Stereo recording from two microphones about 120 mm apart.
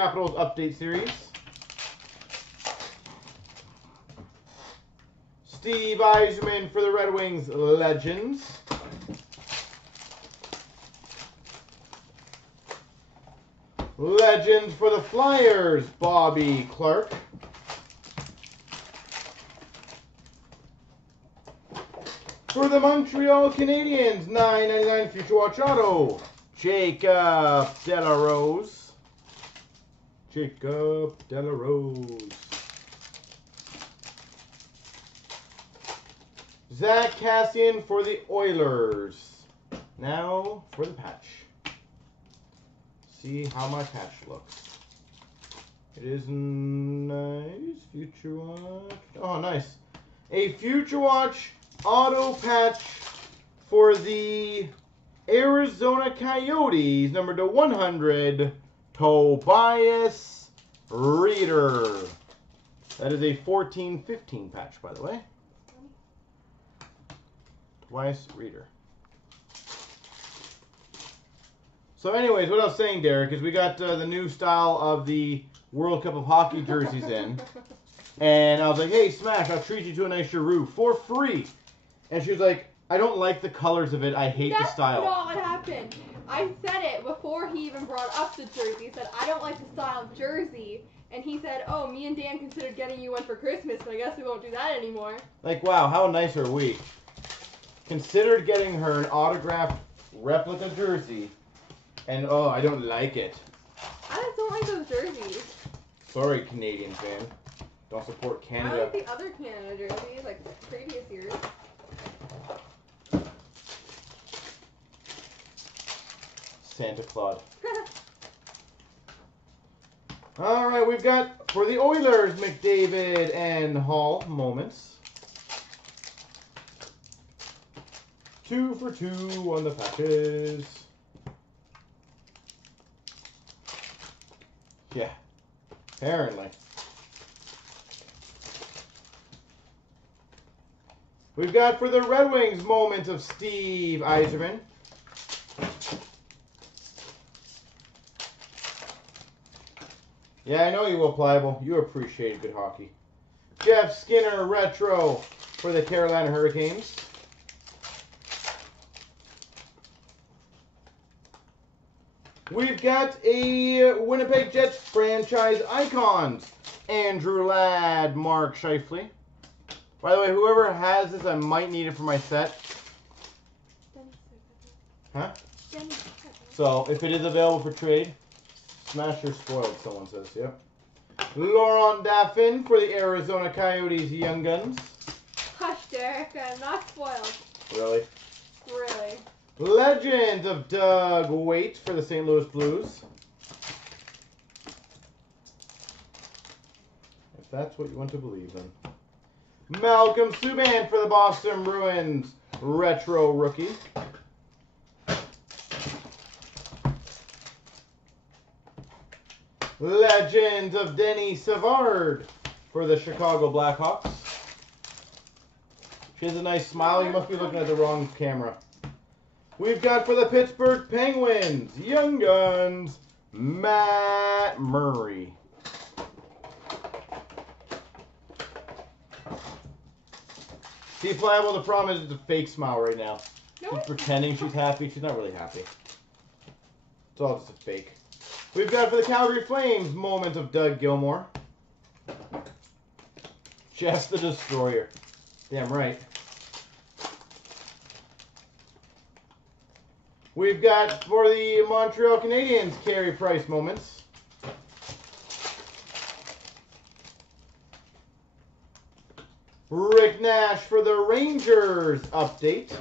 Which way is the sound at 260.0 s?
40° left (ahead or behind).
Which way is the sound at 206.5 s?
15° left (ahead or behind).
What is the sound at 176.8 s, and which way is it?
Speech, 50° left (ahead or behind).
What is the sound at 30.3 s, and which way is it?
A man's voice, 35° left (ahead or behind).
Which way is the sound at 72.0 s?
40° left (ahead or behind).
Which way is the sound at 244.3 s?
15° left (ahead or behind).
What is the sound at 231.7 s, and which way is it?
Speech, 30° left (ahead or behind).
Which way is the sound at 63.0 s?
35° left (ahead or behind).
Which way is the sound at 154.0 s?
30° left (ahead or behind).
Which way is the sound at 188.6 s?
10° left (ahead or behind).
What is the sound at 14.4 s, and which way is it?
Speech, 30° left (ahead or behind).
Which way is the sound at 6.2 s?
35° left (ahead or behind).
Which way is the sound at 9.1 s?
15° left (ahead or behind).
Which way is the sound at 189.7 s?
35° left (ahead or behind).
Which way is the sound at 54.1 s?
25° left (ahead or behind).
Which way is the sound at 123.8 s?
25° left (ahead or behind).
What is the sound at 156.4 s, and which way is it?
Speech, 40° left (ahead or behind).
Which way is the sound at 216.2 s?
45° left (ahead or behind).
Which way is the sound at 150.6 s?
30° left (ahead or behind).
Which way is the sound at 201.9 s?
20° left (ahead or behind).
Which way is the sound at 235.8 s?
15° left (ahead or behind).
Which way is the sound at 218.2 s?
30° left (ahead or behind).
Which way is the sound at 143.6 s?
30° left (ahead or behind).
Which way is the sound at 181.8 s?
30° left (ahead or behind).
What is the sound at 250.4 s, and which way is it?
Speech, 25° left (ahead or behind).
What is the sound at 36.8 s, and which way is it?
A man's voice, 30° left (ahead or behind).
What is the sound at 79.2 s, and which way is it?
Speech, 50° left (ahead or behind).